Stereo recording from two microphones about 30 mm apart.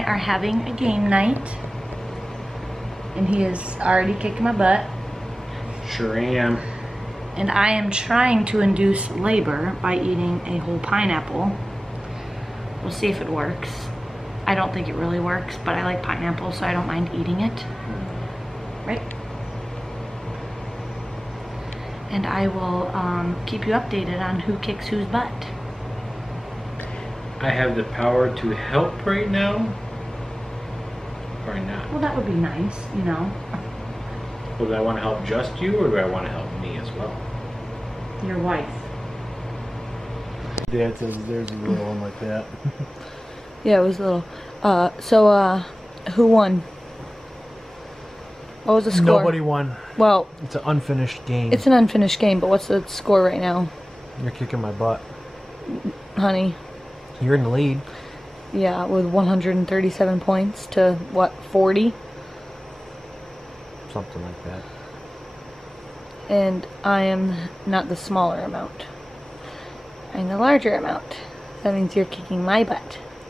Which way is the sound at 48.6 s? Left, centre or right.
Centre.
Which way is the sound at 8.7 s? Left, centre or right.
Right.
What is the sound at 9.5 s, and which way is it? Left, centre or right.
A woman's voice, centre.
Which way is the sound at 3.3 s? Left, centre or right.
Right.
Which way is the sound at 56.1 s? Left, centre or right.
Centre.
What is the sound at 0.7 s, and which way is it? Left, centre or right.
A woman's voice, right.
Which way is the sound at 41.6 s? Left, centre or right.
Centre.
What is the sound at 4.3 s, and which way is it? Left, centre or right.
A woman's voice, right.